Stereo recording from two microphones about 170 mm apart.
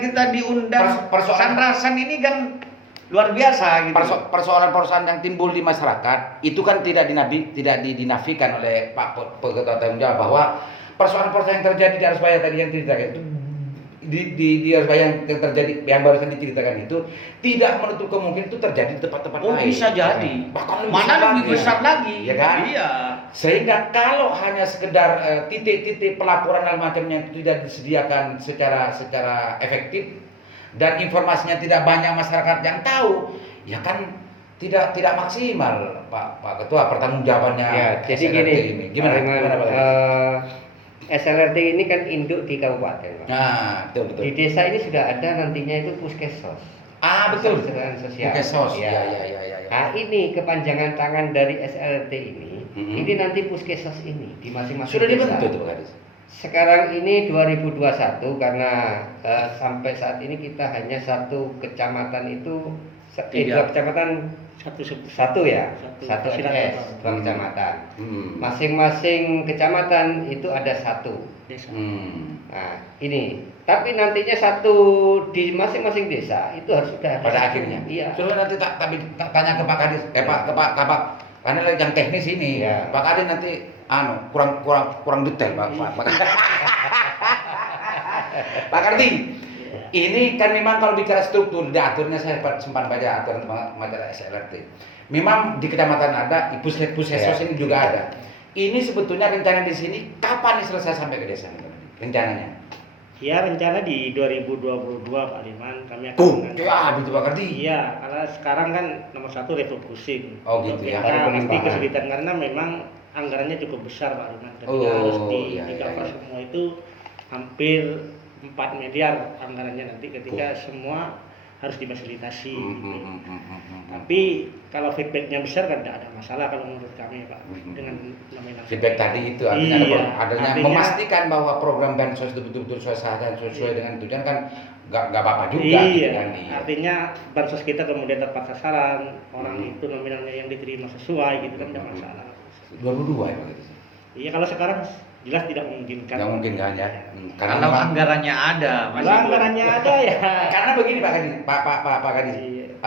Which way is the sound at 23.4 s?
35° left (ahead or behind).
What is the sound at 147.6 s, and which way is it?
A man's voice, 5° right (ahead or behind).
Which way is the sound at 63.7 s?
45° left (ahead or behind).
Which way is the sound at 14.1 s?
35° left (ahead or behind).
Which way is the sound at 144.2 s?
45° right (ahead or behind).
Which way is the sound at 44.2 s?
45° left (ahead or behind).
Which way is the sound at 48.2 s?
50° left (ahead or behind).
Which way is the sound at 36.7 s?
30° left (ahead or behind).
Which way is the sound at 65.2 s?
45° left (ahead or behind).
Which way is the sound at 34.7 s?
30° left (ahead or behind).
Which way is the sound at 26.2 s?
35° left (ahead or behind).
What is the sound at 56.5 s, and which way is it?
Speech, 45° left (ahead or behind).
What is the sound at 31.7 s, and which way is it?
A man's voice, 40° left (ahead or behind).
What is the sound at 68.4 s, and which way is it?
A man's voice, 45° left (ahead or behind).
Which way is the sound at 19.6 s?
Centre (ahead or behind).